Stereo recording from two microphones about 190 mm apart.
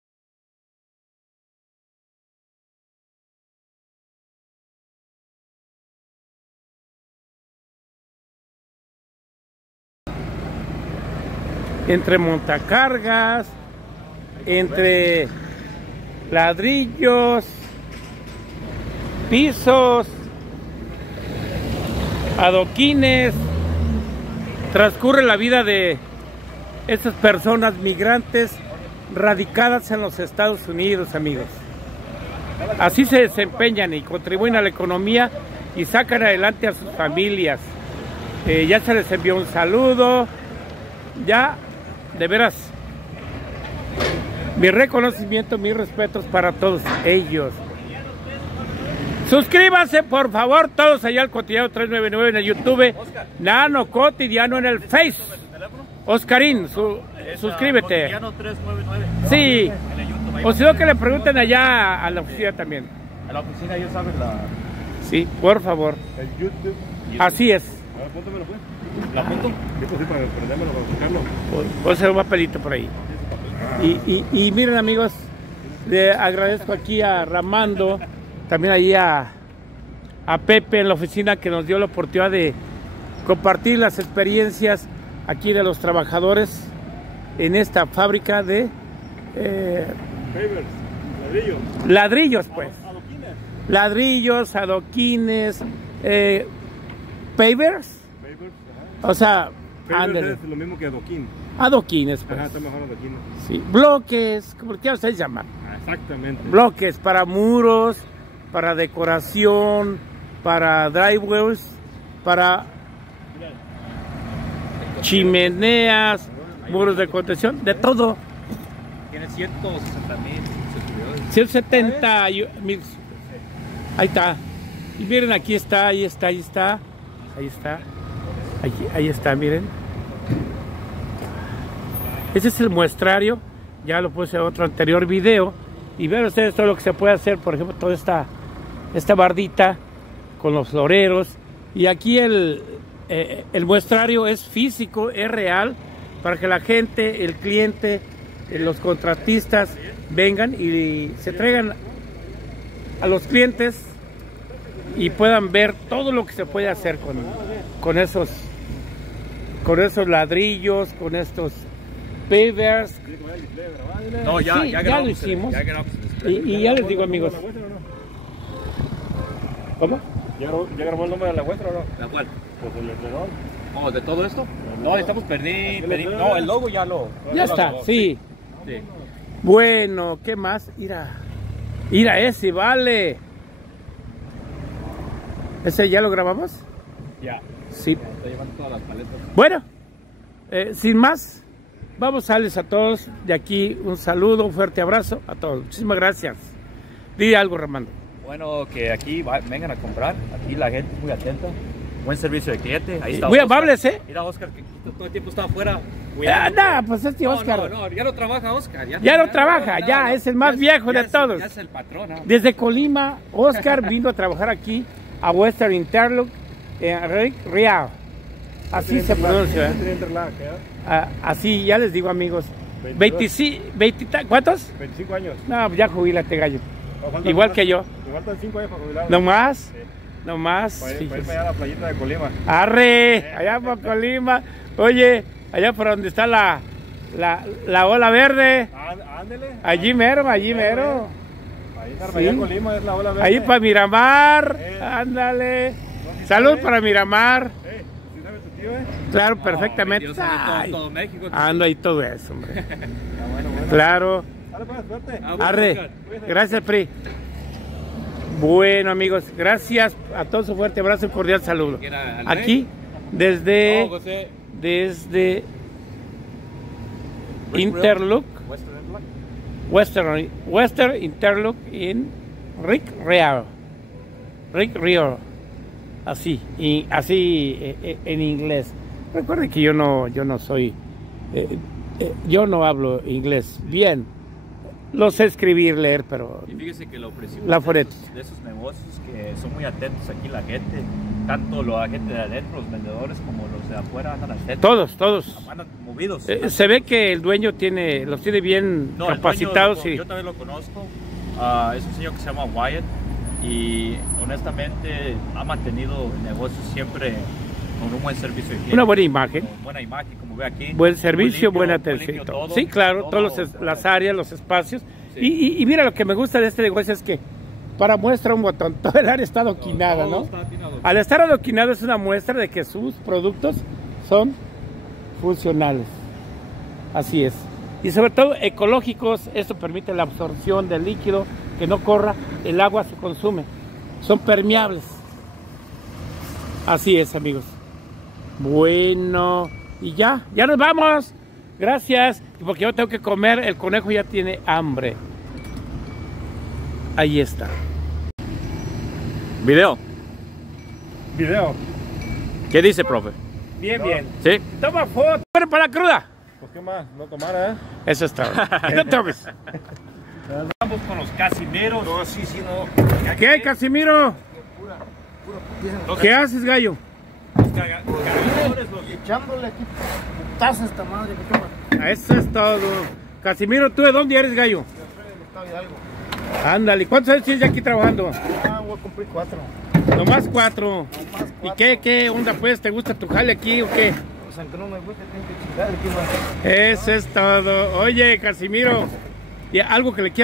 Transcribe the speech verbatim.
Entre montacargas, entre ladrillos, pisos, adoquines, transcurre la vida de estas personas migrantes radicadas en los Estados Unidos, amigos. Así se desempeñan y contribuyen a la economía y sacan adelante a sus familias. Eh, ya se les envió un saludo. Ya, de veras, mi reconocimiento, mis respetos para todos ellos. Suscríbanse, por favor, todos allá al Cotidiano tres noventa y nueve en el YouTube, Nano Cotidiano en el Face. Oscarín, su, suscríbete. Cotidiano tres noventa y nueve. Sí, o si no que le pregunten allá a la oficina también. A la oficina ya saben la... Sí, por favor. El YouTube. Así es. Apúntamelo, pues. ¿La apunto? Sí, pues sí, para prendérmelo, para buscarlo. Voy a hacer un papelito por ahí. Y, y, y miren, amigos, le agradezco aquí a Ramando, también ahí a, a Pepe en la oficina, que nos dio la oportunidad de compartir las experiencias aquí de los trabajadores en esta fábrica de eh, ladrillos. Ladrillos, pues. Adoquines. Ladrillos, adoquines, eh, pavers. O sea, es lo mismo que adoquín. Adoquines, pues. Ajá, está mejor adoquines. Sí, bloques, como quieran ustedes llamar. Ah, exactamente. Bloques para muros, para decoración, para driveways, para chimeneas, muros de contención, de todo. Tiene ciento sesenta mil seguidores. ciento setenta mil. Ahí está. Y miren, aquí está, ahí está, ahí está. Ahí está. Ahí, ahí está, miren. Ese es el muestrario. Ya lo puse en otro anterior video. Y vean ustedes todo lo que se puede hacer. Por ejemplo, toda esta, esta bardita con los floreros. Y aquí el, eh, el muestrario es físico, es real, para que la gente, el cliente, eh, los contratistas vengan y se traigan a los clientes y puedan ver todo lo que se puede hacer con, con esos con esos ladrillos, con estos pavers. No, ya, sí, ya, ya lo hicimos. Ya y, y ya les digo, amigos. ¿Cómo? ¿Ya grabó el nombre de la muestra o no? ¿La cuál? Pues el letrero. Oh, ¿de todo esto? No, estamos perdiendo. Perdi no, el logo ya lo... Ya, ya está, lo sí. sí. Bueno, ¿qué más? Mira. Mira ese, vale. ¿Ese ya lo grabamos? Ya. Sí. Estoy llevando todas las paletas. Bueno, eh, sin más, vamos a darles a todos de aquí un saludo, un fuerte abrazo a todos. Muchísimas gracias. Di algo, Armando. Bueno, que aquí va, vengan a comprar, aquí la gente muy atenta, buen servicio de cliente. Ahí está muy Oscar. Amables, ¿eh? Mira, Oscar, que todo el tiempo está afuera. Ah, nada, pues este no, Oscar. No, no, ya no trabaja Oscar. Ya, ya no, no trabaja, no, ya no, es el más ya, viejo ya de es, todos. Ya es el patrón. ¿No? Desde Colima, Oscar vino a trabajar aquí a Western Interlock, en Real. Así se pronuncia. ¿eh? Ah, así, ya les digo, amigos. veinticinco, veinte, ¿cuántos? veinticinco años. No, ya jubílate, gallo. Igual que yo. Me faltan cinco años para jubilar. ¿No más? Sí. No más. Para ir, para ir para allá a la playita de Colima. ¡Arre! Eh. Allá por Colima. Oye, allá por donde está la, la, la ola verde. Ándele. Allí mero, allí mero. Ahí sí. Allá Colima es la ola verde. Ahí para Miramar. Eh. Ándale. Salud sabe? Para Miramar. Eh. ¿Sí sabe tu tío, eh? Claro, no, perfectamente. Dios sabe todo, todo México. Ando ahí todo eso, hombre. Ah, bueno, bueno. Claro. Arre, gracias, Pri. Bueno, amigos, gracias a todos, un fuerte abrazo y cordial saludo. Aquí, desde desde Interlock, Western Western Interlock en Rick Real, Rick Real, así y así en inglés. Recuerden que yo no yo no soy eh, eh, yo no hablo inglés bien. Lo sé escribir, leer, pero... Y fíjese que lo ofrecimos la de, esos, de esos negocios que son muy atentos aquí la gente, tanto la gente de adentro, los vendedores, como los de afuera andan atentos. Todos, todos. Andan movidos. Eh, se ve que el dueño tiene, los tiene bien no, capacitados. Dueño, y... Yo también lo conozco, uh, es un señor que se llama Wyatt y honestamente ha mantenido el negocio siempre con un buen servicio de cliente. Una buena imagen. Con buena imagen, como ve aquí. Buen servicio, limpio, buena atención. Todo, sí, claro, todas las áreas, los espacios. Sí. Y, y, y mira, lo que me gusta de este negocio es que, para muestra un botón, todo el área está adoquinada, ¿no? Está Al estar adoquinado es una muestra de que sus productos son funcionales. Así es. Y sobre todo ecológicos, esto permite la absorción del líquido, que no corra, el agua se consume. Son permeables. Así es, amigos. Bueno, y ya, ya nos vamos. Gracias, porque yo tengo que comer, el conejo ya tiene hambre. Ahí está. Video. Video. ¿Qué dice, profe? Bien, bien. ¿Sí? Toma foto. ¿Bueno para la cruda? Pues qué más, no tomara, ¿eh? Eso está. No tomes. Vamos con los Casimiros. No, sí, sí, no. ¿Qué hay, Casimiro? Pura, pura, ¿Qué haces, gallo? Echándole aquí putazo a esta madre. Eso es todo. Casimiro, ¿tú de dónde eres, gallo? Del estado de Hidalgo. Ándale, ¿cuántos años tienes ya aquí trabajando? Ah, voy a cumplir cuatro. Nomás cuatro. Nomás cuatro. ¿Y qué, qué onda pues? ¿Te gusta tu jale aquí o qué? Pues aunque no me guste, tengo que chingar aquí más. Eso es todo. Oye, Casimiro, ¿y algo que le quieras?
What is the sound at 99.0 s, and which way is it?
A man's voice, 20° right (ahead or behind).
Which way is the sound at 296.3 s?
5° right (ahead or behind).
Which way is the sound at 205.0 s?
60° right (ahead or behind).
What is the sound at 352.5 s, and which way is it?
Speech, centre (ahead or behind).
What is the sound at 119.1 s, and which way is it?
Speech, 65° left (ahead or behind).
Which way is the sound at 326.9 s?
20° right (ahead or behind).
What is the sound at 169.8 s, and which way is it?
Speech, 45° left (ahead or behind).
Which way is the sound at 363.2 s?
10° left (ahead or behind).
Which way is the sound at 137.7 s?
Centre (ahead or behind).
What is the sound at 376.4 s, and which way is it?
Speech, 15° left (ahead or behind).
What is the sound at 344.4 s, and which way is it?
Speech, 5° left (ahead or behind).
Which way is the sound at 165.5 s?
50° left (ahead or behind).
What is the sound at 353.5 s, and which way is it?
Speech, 10° left (ahead or behind).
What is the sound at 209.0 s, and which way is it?
A man's voice, 5° right (ahead or behind).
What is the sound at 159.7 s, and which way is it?
Speech, 15° left (ahead or behind).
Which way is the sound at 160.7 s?
15° left (ahead or behind).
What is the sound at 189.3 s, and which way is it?
Speech, 10° left (ahead or behind).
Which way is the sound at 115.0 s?
5° right (ahead or behind).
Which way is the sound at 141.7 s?
20° left (ahead or behind).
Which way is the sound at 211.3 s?
60° right (ahead or behind).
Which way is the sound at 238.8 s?
10° left (ahead or behind).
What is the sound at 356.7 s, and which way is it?
Speech, 25° left (ahead or behind).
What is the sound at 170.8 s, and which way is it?
Speech, 5° left (ahead or behind).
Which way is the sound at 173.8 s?
60° right (ahead or behind).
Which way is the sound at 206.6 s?
15° right (ahead or behind).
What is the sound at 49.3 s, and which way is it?
Speech, 5° right (ahead or behind).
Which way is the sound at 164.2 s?
60° left (ahead or behind).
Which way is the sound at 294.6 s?
5° right (ahead or behind).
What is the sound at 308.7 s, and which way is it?
Speech, 5° right (ahead or behind).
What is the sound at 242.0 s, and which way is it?
Speech, 20° left (ahead or behind).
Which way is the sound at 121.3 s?
35° left (ahead or behind).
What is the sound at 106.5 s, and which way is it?
Speech, 15° right (ahead or behind).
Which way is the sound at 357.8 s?
Centre (ahead or behind).